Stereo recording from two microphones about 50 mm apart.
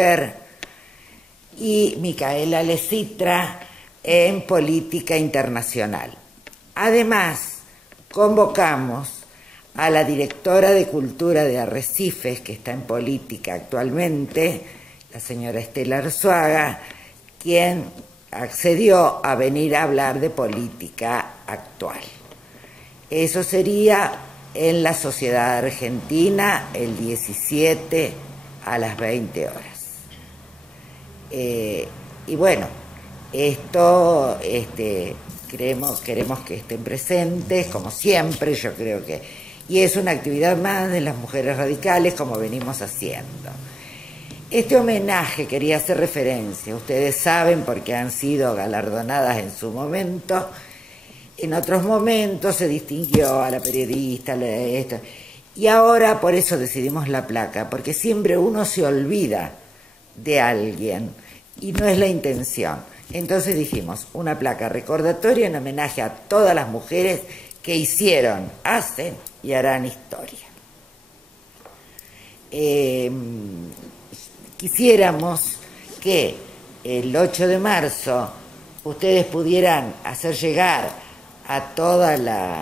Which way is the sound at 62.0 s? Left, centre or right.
Centre.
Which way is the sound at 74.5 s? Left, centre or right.
Centre.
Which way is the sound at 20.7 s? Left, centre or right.
Centre.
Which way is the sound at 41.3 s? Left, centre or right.
Centre.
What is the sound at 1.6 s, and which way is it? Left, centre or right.
A woman's voice, centre.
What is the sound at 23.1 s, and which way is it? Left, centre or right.
Speech, centre.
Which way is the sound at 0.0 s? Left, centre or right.
Centre.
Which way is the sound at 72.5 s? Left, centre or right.
Centre.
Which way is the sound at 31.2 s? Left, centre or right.
Centre.